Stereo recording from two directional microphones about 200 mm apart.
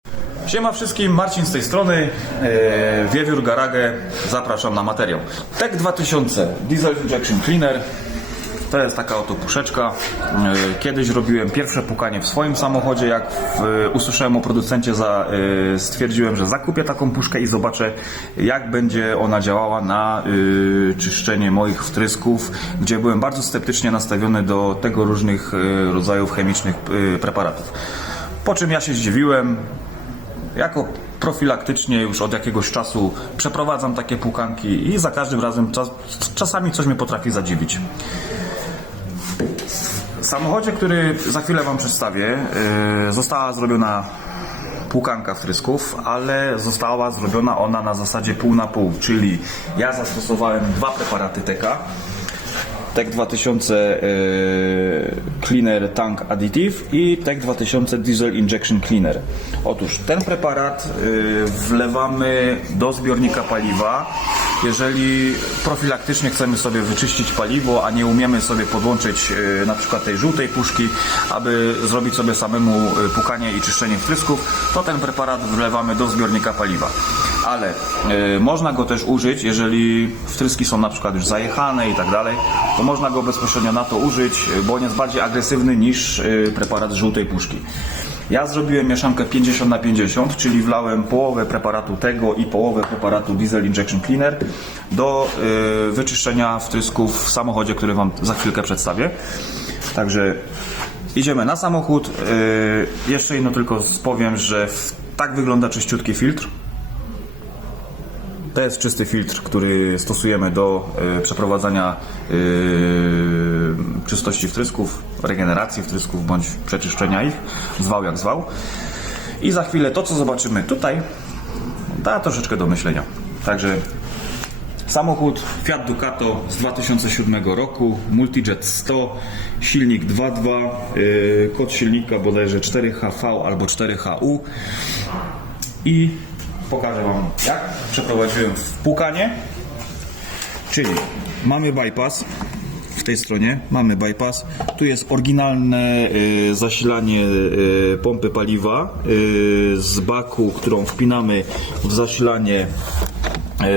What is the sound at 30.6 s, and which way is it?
Speech, centre (ahead or behind).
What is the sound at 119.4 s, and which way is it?
Speech, centre (ahead or behind).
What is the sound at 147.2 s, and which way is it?
Mantra, 40° left (ahead or behind).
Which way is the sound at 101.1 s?
Centre (ahead or behind).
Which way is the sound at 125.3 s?
65° left (ahead or behind).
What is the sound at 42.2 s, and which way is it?
Speech, 15° left (ahead or behind).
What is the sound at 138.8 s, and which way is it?
Speech, 30° left (ahead or behind).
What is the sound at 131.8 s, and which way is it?
Speech, 65° left (ahead or behind).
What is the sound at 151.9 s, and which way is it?
Speech, 25° left (ahead or behind).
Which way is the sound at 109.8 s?
15° left (ahead or behind).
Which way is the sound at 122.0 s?
Centre (ahead or behind).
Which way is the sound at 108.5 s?
15° left (ahead or behind).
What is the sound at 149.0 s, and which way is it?
Mantra, 40° left (ahead or behind).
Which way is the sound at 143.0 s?
60° left (ahead or behind).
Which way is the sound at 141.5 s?
50° left (ahead or behind).